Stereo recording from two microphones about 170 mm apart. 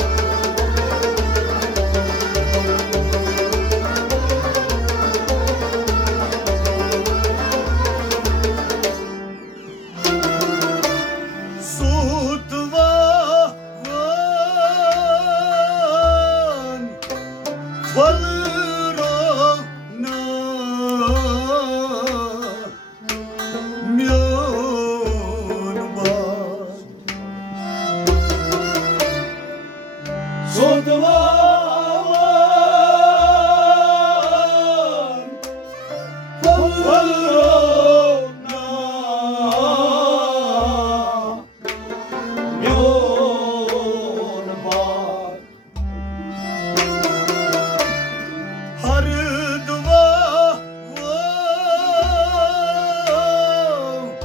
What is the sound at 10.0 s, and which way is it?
Music, 20° right (ahead or behind).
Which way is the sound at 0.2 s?
20° right (ahead or behind).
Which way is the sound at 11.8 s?
Centre (ahead or behind).